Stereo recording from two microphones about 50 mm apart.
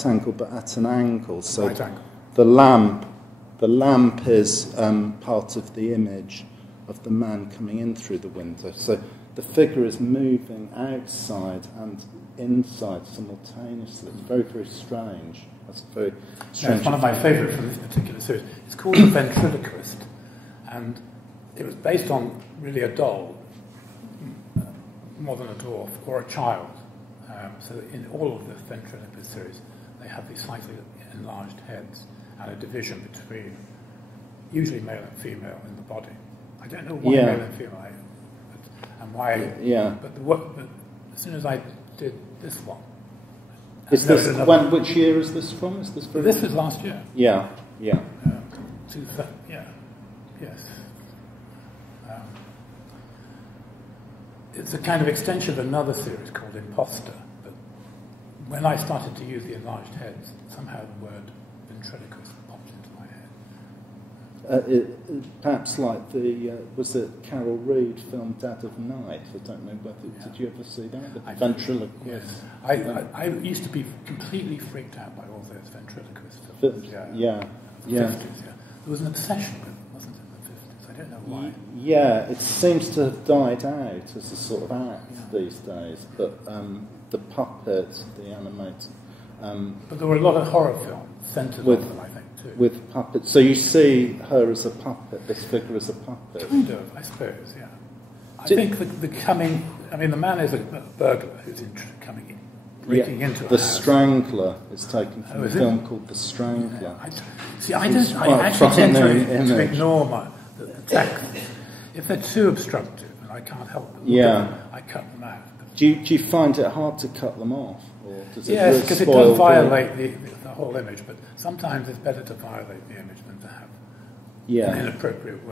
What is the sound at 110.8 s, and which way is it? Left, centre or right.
A man's voice, left.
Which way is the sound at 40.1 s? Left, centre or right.
Left.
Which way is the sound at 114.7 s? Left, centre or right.
Left.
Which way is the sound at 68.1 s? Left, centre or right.
Right.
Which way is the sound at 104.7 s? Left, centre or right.
Centre.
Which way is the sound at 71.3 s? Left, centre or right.
Right.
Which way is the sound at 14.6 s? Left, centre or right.
Right.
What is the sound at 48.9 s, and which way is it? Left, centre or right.
Speech, left.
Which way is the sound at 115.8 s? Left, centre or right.
Right.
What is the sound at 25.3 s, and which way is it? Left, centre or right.
Speech, left.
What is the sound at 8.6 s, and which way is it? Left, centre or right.
Speech, right.